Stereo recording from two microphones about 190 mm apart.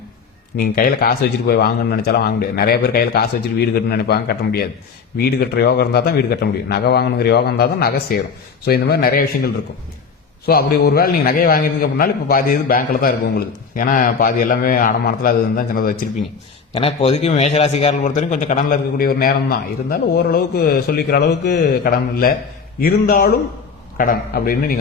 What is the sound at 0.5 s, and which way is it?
A man's voice, 50° left (ahead or behind).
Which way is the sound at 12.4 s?
50° left (ahead or behind).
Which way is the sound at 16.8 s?
30° left (ahead or behind).